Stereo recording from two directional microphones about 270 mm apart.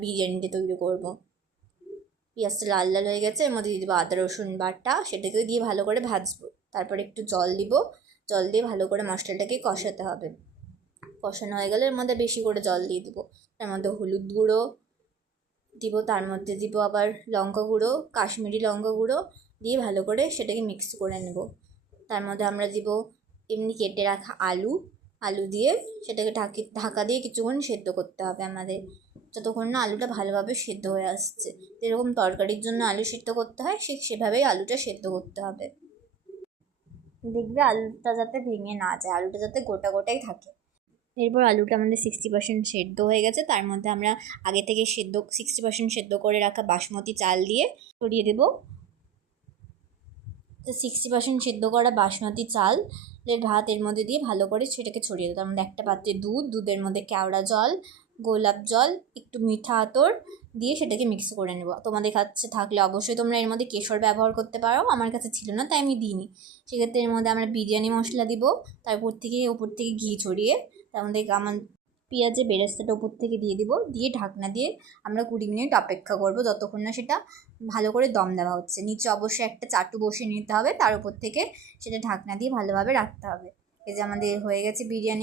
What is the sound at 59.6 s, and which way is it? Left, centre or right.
Speech, centre.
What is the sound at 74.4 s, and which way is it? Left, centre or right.
Speech, centre.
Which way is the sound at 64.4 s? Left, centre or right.
Centre.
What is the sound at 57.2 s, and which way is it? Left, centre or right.
Speech, centre.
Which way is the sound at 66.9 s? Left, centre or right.
Centre.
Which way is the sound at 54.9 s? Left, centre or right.
Centre.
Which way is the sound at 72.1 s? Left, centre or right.
Centre.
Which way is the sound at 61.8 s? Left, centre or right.
Centre.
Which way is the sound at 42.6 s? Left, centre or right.
Right.